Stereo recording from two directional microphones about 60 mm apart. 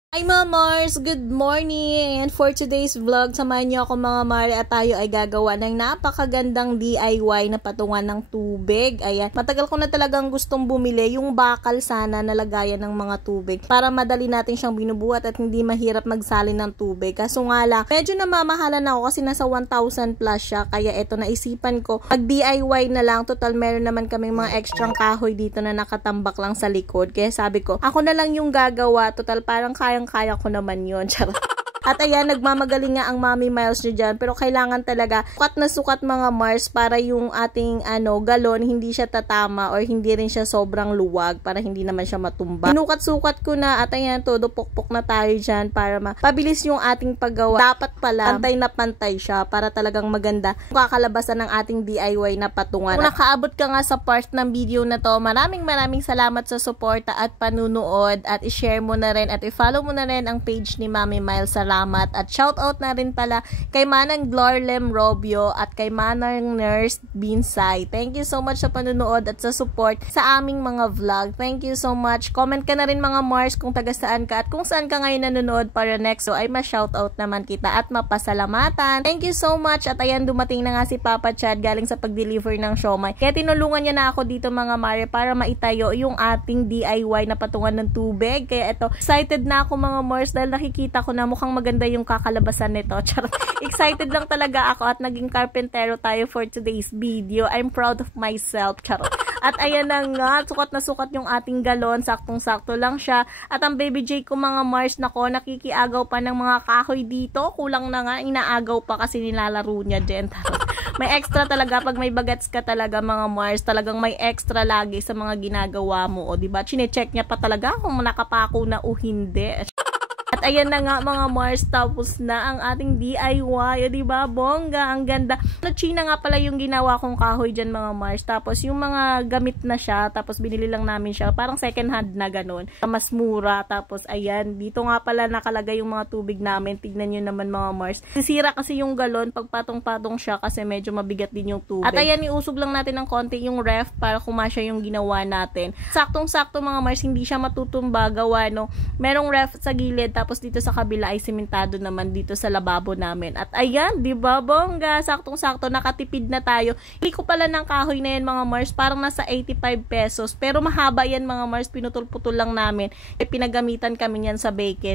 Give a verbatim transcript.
Hi mga Mars! Good morning! And for today's vlog, samahan niyo ako mga Mars at tayo ay gagawa ng napakagandang D I Y na patungan ng tubig. Ayan, matagal ko na talagang gustong bumili yung bakal sana na lagayan ng mga tubig para madali natin siyang binubuhat at hindi mahirap magsalin ng tubig. Kaso nga lang, medyo namamahalan ako kasi nasa one thousand plus siya. Kaya eto, naisipan ko, pag D I Y na lang, total meron naman kaming mga extrang kahoy dito na nakatambak lang sa likod. Kaya sabi ko, ako na lang yung gagawa. Total parang kaya kaya ko naman yun. Charot. At ayan, nagmamagaling nga ang Mommy Miles nyo dyan. Pero kailangan talaga sukat na sukat mga Mars para yung ating ano, galon hindi siya tatama or hindi rin siya sobrang luwag para hindi naman siya matumba. Sinukat-sukat ko na at ayan, todo pukpok na tayo dyan para mapabilis yung ating paggawa. Dapat pala, pantay na pantay siya para talagang maganda kakalabasan ng ating D I Y na patungan. Kung nakaabot ka nga sa part ng video na to, maraming maraming salamat sa suporta at panunood at i-share mo na rin at i-follow mo na rin ang page ni Mommy Miles. Salamat. At shoutout na rin pala kay Manang Glorlem Robio at kay Manang Nurse Binsay. Thank you so much sa panunood at sa support sa aming mga vlog. Thank you so much. Comment ka na rin mga Mars kung taga saan ka at kung saan ka ngayon nanonood para next so ay ma-shoutout naman kita at mapasalamatan. Thank you so much. At ayan, dumating na nga si Papa Chad galing sa pag-deliver ng siomai. Kaya tinulungan niya na ako dito mga Mare para maitayo yung ating D I Y na patungan ng tubig. Kaya ito, excited na ako mga Mars dahil nakikita ko na mukhang maganda yung kakalabasan nito. Charot. Excited lang talaga ako at naging carpentero tayo for today's video. I'm proud of myself. Charot. At ayan na nga, sukat na sukat yung ating galon. Saktong-sakto lang siya. At ang baby J ko mga Mars, nako, nakikiagaw pa ng mga kahoy dito. Kulang na nga, inaagaw pa kasi nilalaro niya din. May extra talaga pag may bagets ka talaga mga Mars. Talagang may extra lagi sa mga ginagawa mo. O diba? Chine-check niya pa talaga kung nakapako na o hindi. At ayan na nga mga Mars, tapos na ang ating D I Y. O diba? Bongga, ang ganda. China nga pala yung ginawa kong kahoy dyan mga Mars. Tapos yung mga gamit na siya, tapos binili lang namin siya. Parang second hand na ganun. Mas mura. Tapos ayan, dito nga pala nakalagay yung mga tubig namin. Tignan nyo naman mga Mars. Sisira kasi yung galon pag patong-patong siya kasi medyo mabigat din yung tubig. At ayan, iusog lang natin ng konti yung ref para kumasya yung ginawa natin. Saktong-sakto mga Mars, hindi siya matutumba gawa, no? Merong ref sa gilid, tapos dito sa kabila ay simentado naman dito sa lababo namin. At ayan, di ba bongga? Saktong-sakto, nakatipid na tayo. Hindi ko pala ng kahoy na yan mga Mars, parang nasa eighty-five pesos. Pero mahaba yan mga Mars, pinutol-putol lang namin. E, pinagamitan kami yan sa bacon.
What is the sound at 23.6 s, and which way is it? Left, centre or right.
Speech, right.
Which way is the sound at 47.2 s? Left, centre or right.
Right.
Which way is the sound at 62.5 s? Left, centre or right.
Right.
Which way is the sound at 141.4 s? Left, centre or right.
Centre.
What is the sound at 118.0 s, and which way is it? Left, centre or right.
Speech, right.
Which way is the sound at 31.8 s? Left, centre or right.
Right.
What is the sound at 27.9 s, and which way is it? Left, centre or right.
A woman's voice, right.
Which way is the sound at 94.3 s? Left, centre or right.
Right.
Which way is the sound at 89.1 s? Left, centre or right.
Right.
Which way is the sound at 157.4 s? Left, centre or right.
Right.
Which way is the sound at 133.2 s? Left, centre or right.
Centre.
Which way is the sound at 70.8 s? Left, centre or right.
Right.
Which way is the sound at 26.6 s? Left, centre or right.
Right.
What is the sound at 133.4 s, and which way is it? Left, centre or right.
Speech, right.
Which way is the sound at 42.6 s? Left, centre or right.
Right.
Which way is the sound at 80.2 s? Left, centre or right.
Right.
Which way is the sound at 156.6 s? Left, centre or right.
Centre.